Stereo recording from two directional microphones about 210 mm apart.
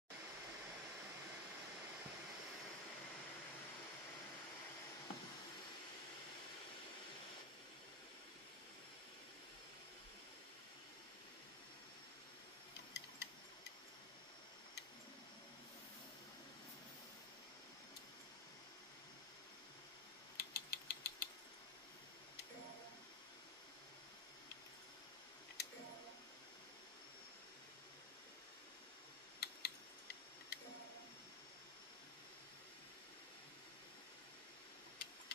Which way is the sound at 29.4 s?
50° left (ahead or behind).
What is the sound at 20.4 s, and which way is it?
Mechanisms, 50° left (ahead or behind).